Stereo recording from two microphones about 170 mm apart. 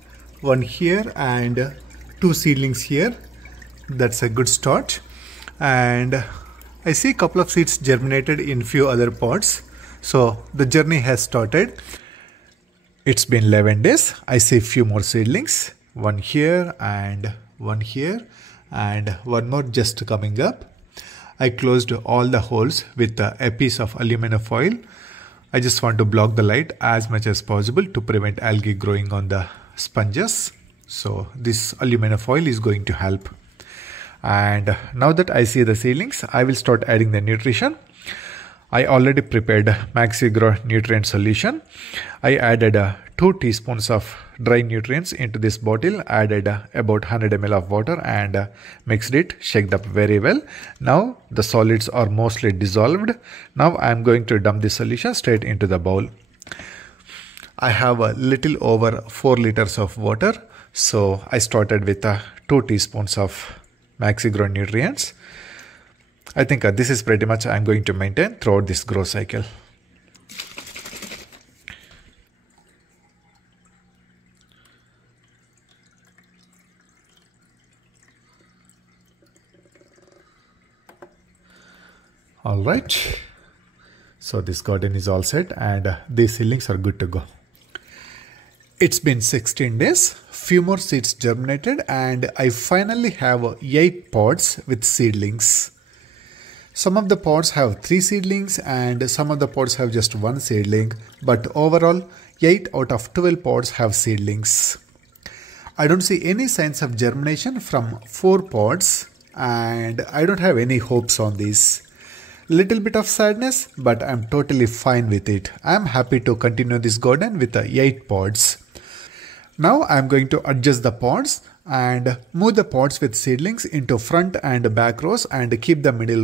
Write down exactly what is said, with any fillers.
one here and two seedlings here. That's a good start. And I see a couple of seeds germinated in few other pots. So the journey has started. It's been eleven days. I see a few more seedlings. One here and one here and one more just coming up. I closed all the holes with a piece of aluminum foil. I just want to block the light as much as possible to prevent algae growing on the sponges. So this aluminum foil is going to help. And now that I see the seedlings, I will start adding the nutrition. I already prepared Maxi-Grow nutrient solution. I added uh, two teaspoons of dry nutrients into this bottle, added uh, about one hundred milliliters of water and uh, mixed it, shaked up very well. Now the solids are mostly dissolved. Now I am going to dump this solution straight into the bowl. I have a little over four liters of water. So I started with uh, two teaspoons of Maxi-Grow nutrients. I think uh, this is pretty much I'm going to maintain throughout this grow cycle. All right. So this garden is all set and uh, these seedlings are good to go. It's been sixteen days. Few more seeds germinated and I finally have uh, eight pods with seedlings. Some of the pods have three seedlings and some of the pods have just one seedling, but overall eight out of twelve pods have seedlings. I don't see any signs of germination from four pods and I don't have any hopes on this. Little bit of sadness, but I'm totally fine with it. I'm happy to continue this garden with the eight pods. Now I'm going to adjust the pods and move the pods with seedlings into front and back rows and keep the middle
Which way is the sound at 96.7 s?
25° right (ahead or behind).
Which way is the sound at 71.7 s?
Centre (ahead or behind).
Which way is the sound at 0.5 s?
10° right (ahead or behind).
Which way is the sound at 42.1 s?
10° right (ahead or behind).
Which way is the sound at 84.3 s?
35° right (ahead or behind).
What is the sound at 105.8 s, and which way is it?
Speech, 20° right (ahead or behind).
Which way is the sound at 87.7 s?
35° right (ahead or behind).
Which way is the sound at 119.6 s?
25° right (ahead or behind).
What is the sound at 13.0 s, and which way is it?
Speech, 25° right (ahead or behind).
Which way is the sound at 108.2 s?
15° right (ahead or behind).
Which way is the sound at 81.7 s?
35° right (ahead or behind).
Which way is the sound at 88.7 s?
35° right (ahead or behind).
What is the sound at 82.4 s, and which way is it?
Speech, 40° right (ahead or behind).